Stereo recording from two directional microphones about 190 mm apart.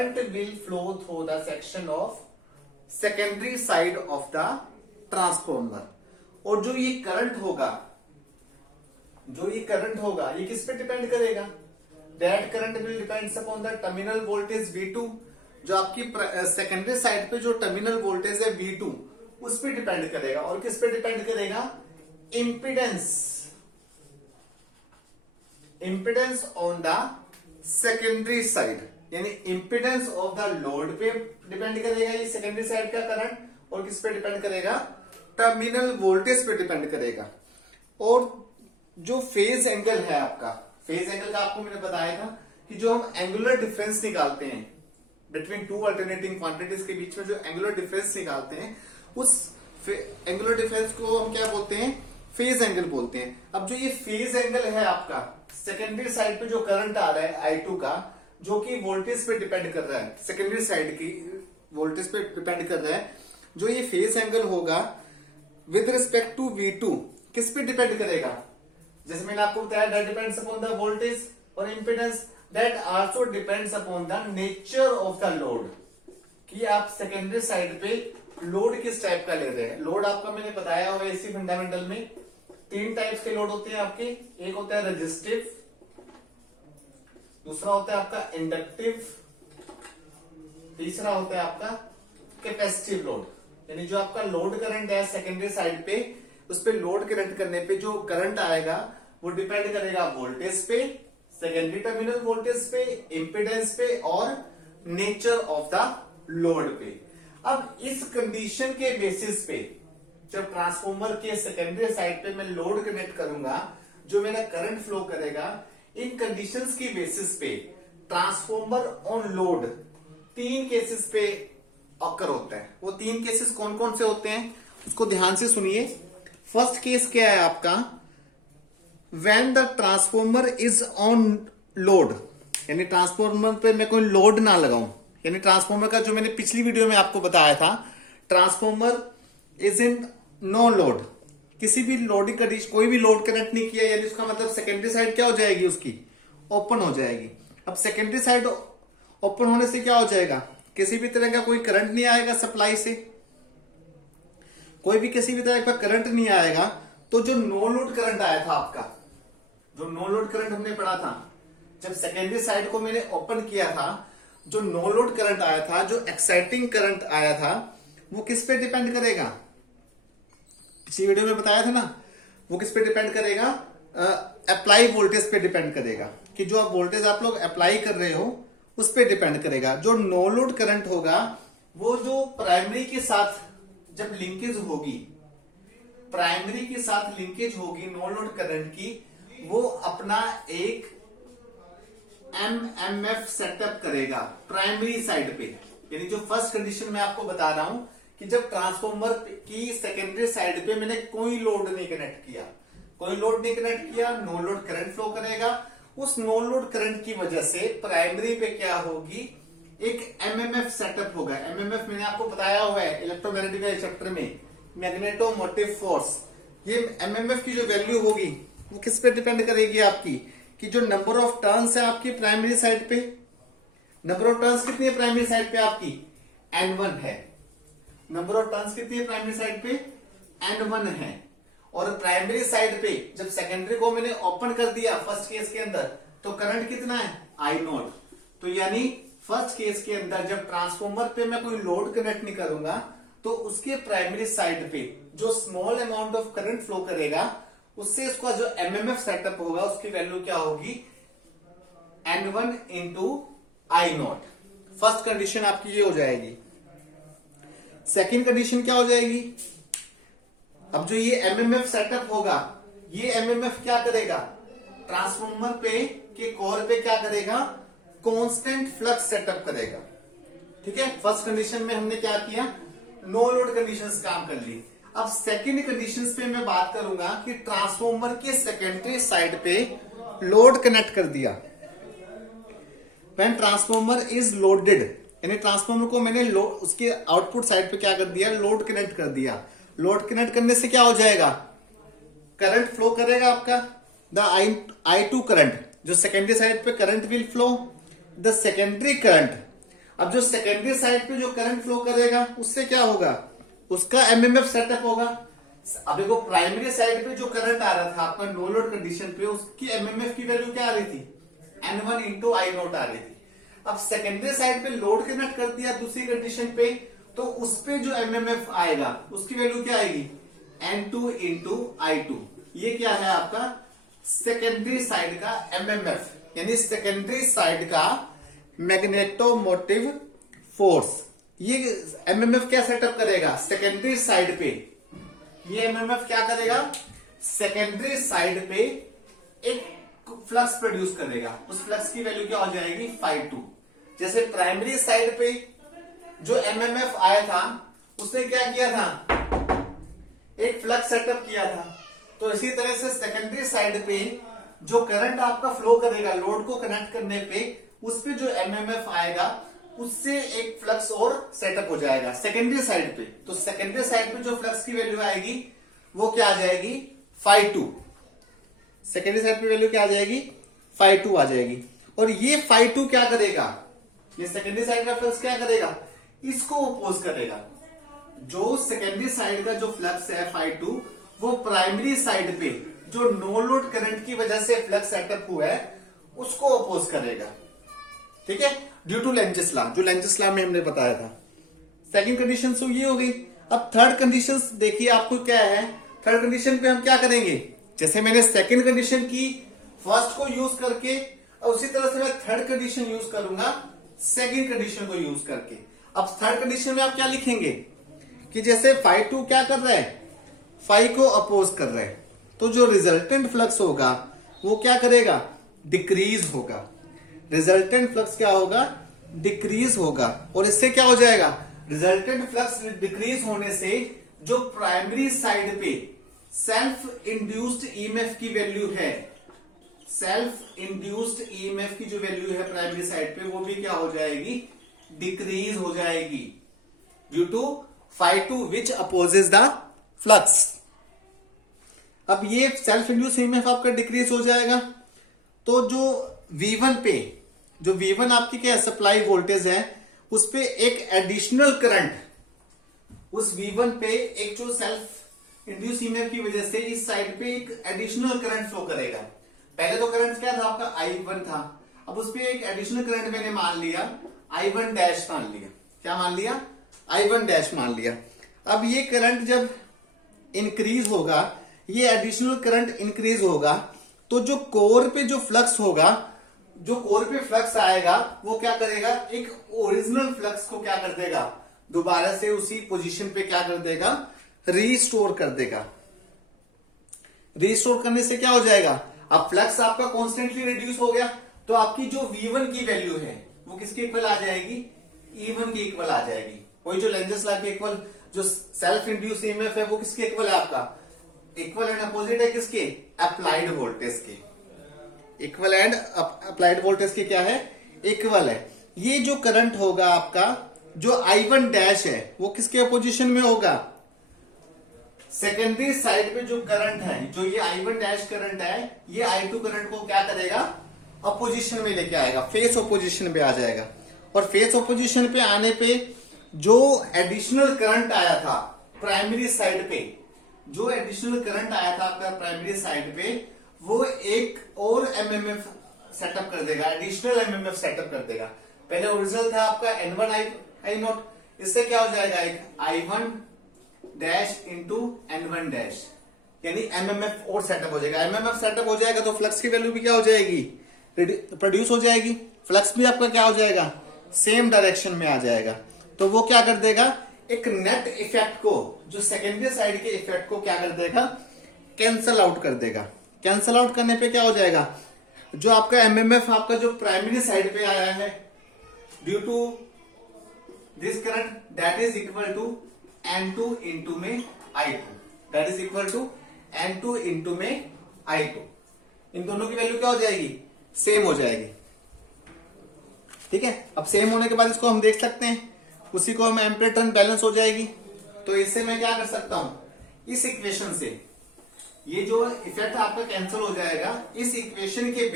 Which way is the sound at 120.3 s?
Centre (ahead or behind).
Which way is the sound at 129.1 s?
55° left (ahead or behind).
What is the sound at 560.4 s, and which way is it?
Speech, 35° left (ahead or behind).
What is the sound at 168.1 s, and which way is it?
Speech, 45° left (ahead or behind).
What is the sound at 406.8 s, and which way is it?
Speech, 30° left (ahead or behind).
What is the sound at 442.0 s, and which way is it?
A man's voice, 35° left (ahead or behind).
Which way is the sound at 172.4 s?
60° left (ahead or behind).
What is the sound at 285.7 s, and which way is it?
Speech, 40° left (ahead or behind).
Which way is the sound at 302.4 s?
60° left (ahead or behind).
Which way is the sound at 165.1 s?
35° left (ahead or behind).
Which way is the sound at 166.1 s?
60° left (ahead or behind).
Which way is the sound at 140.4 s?
45° left (ahead or behind).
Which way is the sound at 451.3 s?
60° left (ahead or behind).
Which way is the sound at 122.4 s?
10° right (ahead or behind).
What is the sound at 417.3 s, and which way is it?
Speech, 40° left (ahead or behind).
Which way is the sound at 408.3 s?
55° left (ahead or behind).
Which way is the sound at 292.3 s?
55° left (ahead or behind).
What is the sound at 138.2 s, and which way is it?
Speech, 50° left (ahead or behind).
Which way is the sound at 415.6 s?
50° left (ahead or behind).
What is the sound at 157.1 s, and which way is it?
Speech, 55° left (ahead or behind).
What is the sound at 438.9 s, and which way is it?
Speech, 55° left (ahead or behind).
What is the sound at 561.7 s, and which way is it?
Speech, 55° left (ahead or behind).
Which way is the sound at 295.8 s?
50° left (ahead or behind).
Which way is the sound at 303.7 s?
45° left (ahead or behind).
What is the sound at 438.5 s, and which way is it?
Speech, 35° left (ahead or behind).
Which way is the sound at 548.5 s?
35° left (ahead or behind).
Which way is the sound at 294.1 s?
35° left (ahead or behind).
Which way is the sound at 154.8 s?
50° left (ahead or behind).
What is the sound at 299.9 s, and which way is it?
Speech, 65° left (ahead or behind).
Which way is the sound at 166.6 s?
60° left (ahead or behind).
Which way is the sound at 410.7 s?
40° left (ahead or behind).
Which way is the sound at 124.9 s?
25° left (ahead or behind).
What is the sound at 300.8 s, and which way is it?
Speech, 45° left (ahead or behind).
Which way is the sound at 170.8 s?
40° left (ahead or behind).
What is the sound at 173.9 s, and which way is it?
Speech, 55° left (ahead or behind).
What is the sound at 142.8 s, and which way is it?
Speech, 50° left (ahead or behind).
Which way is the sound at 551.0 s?
40° left (ahead or behind).